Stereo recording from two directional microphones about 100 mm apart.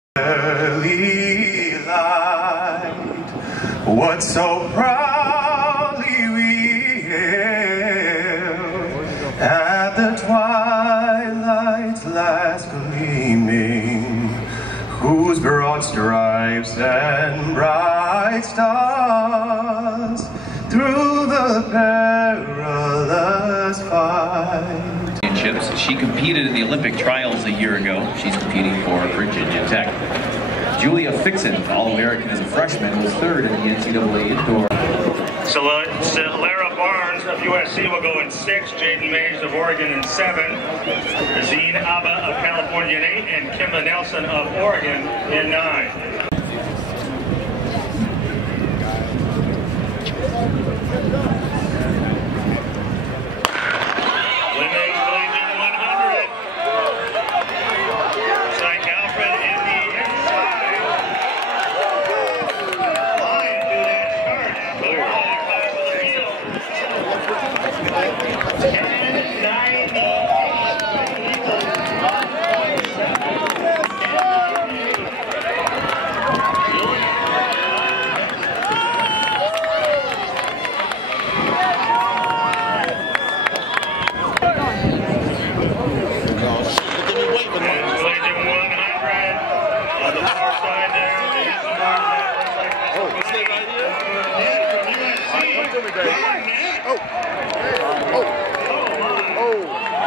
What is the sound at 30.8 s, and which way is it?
A man's voice, 25° left (ahead or behind).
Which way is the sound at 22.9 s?
5° right (ahead or behind).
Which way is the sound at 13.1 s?
20° left (ahead or behind).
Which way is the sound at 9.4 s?
30° left (ahead or behind).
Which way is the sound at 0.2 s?
25° left (ahead or behind).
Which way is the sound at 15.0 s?
15° left (ahead or behind).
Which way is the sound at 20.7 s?
Centre (ahead or behind).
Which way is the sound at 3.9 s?
25° left (ahead or behind).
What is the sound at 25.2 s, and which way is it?
Speech, centre (ahead or behind).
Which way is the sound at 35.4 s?
15° right (ahead or behind).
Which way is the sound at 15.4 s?
15° left (ahead or behind).